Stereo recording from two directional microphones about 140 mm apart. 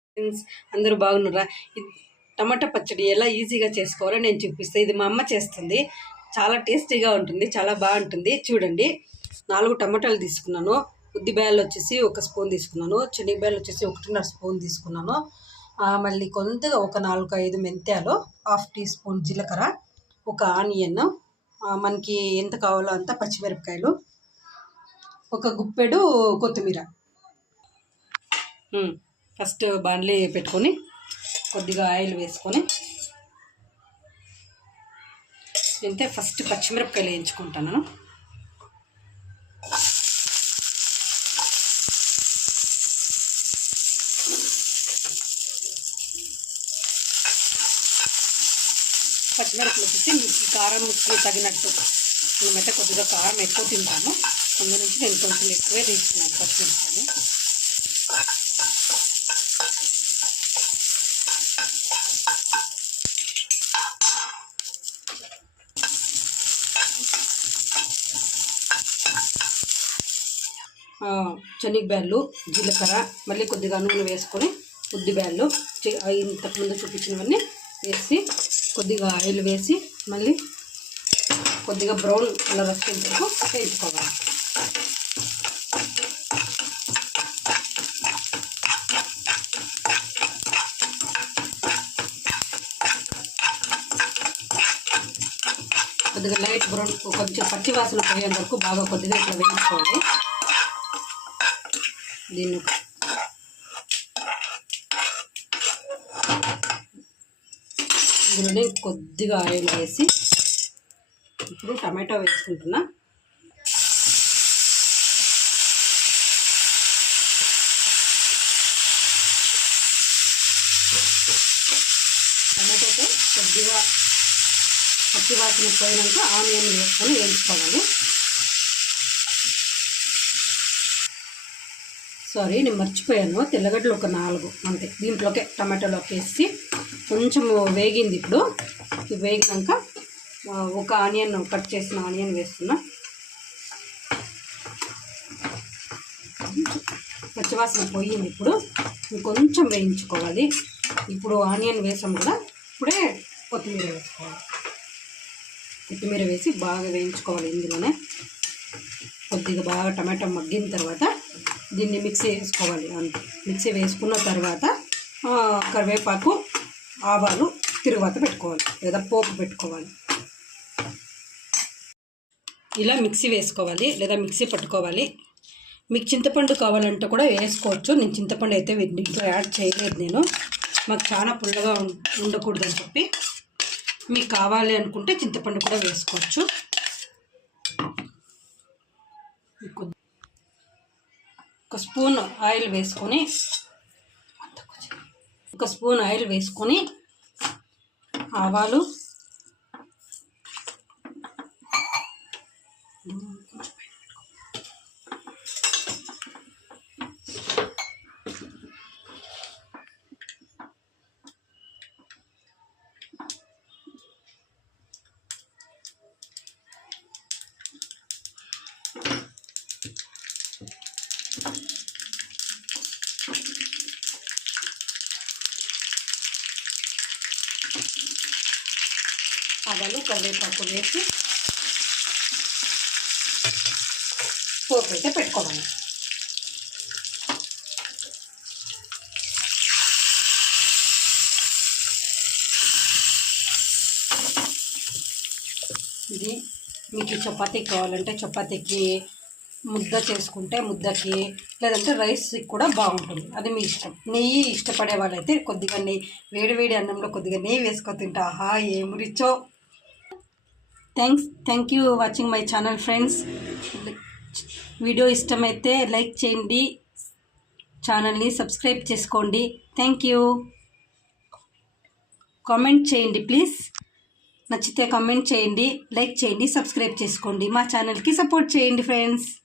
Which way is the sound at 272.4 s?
25° left (ahead or behind).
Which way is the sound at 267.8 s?
20° left (ahead or behind).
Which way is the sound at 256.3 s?
25° left (ahead or behind).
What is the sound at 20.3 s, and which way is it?
Speech, 40° right (ahead or behind).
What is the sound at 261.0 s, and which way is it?
A woman's voice, 25° left (ahead or behind).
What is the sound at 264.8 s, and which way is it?
A woman's voice, 20° left (ahead or behind).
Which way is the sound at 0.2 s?
35° right (ahead or behind).